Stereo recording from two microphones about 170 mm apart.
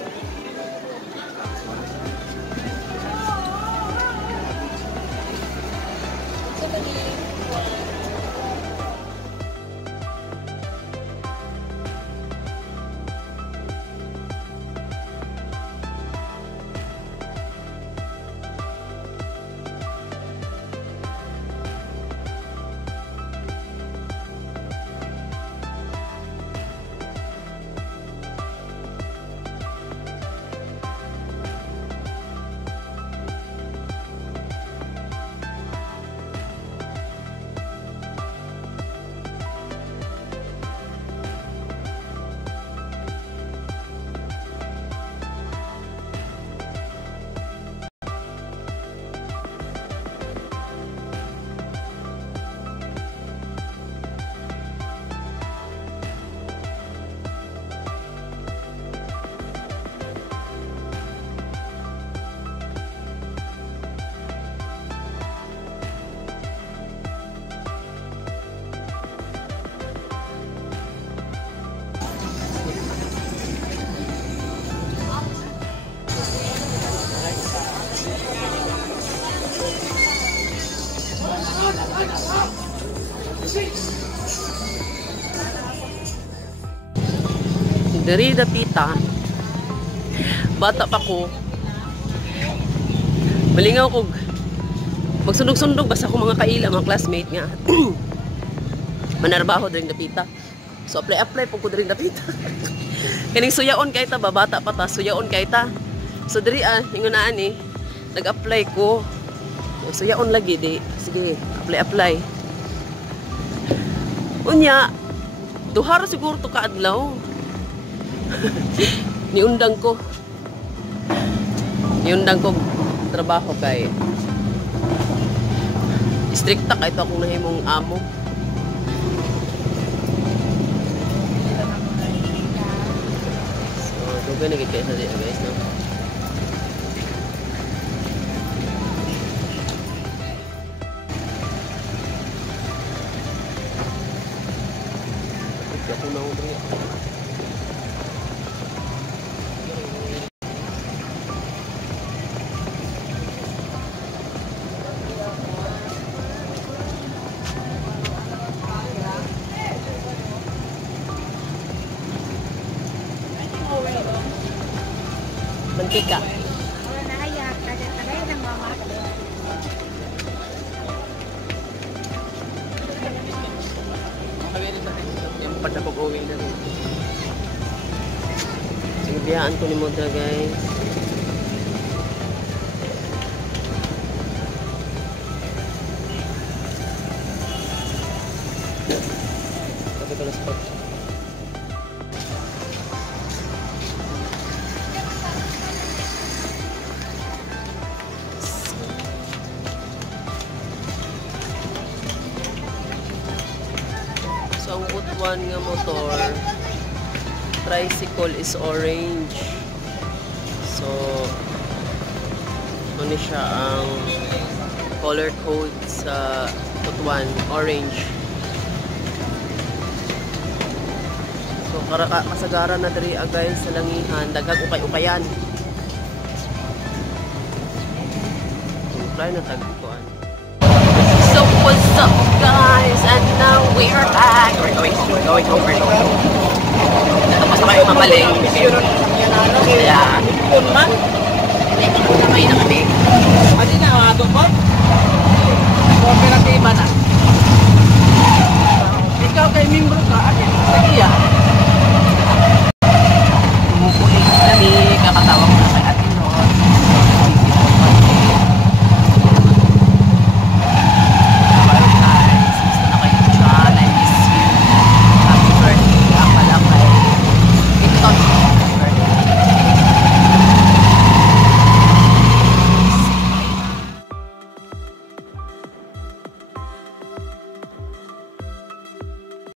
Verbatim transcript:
Dari dapita, bata pa ko, malingaw ko, magsundog-sundog basta ko mga kaila, mga classmate nga. Manarbaho dari dapita. So apply-apply po ko dari dapita. Kaning suyaon kay ta, babata pa ta, suyaon kay ta. So dari ah, hingunaan eh, nag-apply ko. Suyaon lagi di. Sige, apply-apply. Unya, duhara siguro to kaadlaw. Niundang ko Niundang ko trabaho kay strikta kay ito akong nahimong amo. So, ito ganun kaya sa dito guys, no? Ito ako na uli. Mantika. Yung padapag-uwi na rin. Sinibiyaan ko ni Modra guys. Sabi ko na spot. Ang utwan nga motor tricycle is orange, so ano siya ang color code sa utwan, orange. So kasagaran na diri guys sa langihan, daghang ukay-ukayan. Try na tagpuan. So what's up guys, and now we are back. We're going home, we're going home, we're going home. Tapos na kayo mamaling. Kaya, yun man. Nakay na kami. Adi na, mga tungkol? Kooperatiba na. Ikaw kay membro ka, adi na sa iya. Umukulit kami, kakatawa ko na sa atin noon.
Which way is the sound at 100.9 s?
25° right (ahead or behind).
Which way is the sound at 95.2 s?
5° right (ahead or behind).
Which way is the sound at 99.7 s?
20° left (ahead or behind).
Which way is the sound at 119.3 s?
25° left (ahead or behind).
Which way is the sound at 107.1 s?
Centre (ahead or behind).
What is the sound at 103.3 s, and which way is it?
Speech, centre (ahead or behind).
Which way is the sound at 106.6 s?
20° left (ahead or behind).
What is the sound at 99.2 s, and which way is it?
Speech, centre (ahead or behind).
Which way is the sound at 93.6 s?
5° right (ahead or behind).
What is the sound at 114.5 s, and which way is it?
Speech, 15° right (ahead or behind).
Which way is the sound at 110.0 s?
20° right (ahead or behind).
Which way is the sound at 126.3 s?
5° right (ahead or behind).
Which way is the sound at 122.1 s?
Centre (ahead or behind).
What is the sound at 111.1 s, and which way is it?
Speech, 15° right (ahead or behind).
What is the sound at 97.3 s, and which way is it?
Speech, 10° right (ahead or behind).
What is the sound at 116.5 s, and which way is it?
Speech, 5° left (ahead or behind).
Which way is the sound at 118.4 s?
Centre (ahead or behind).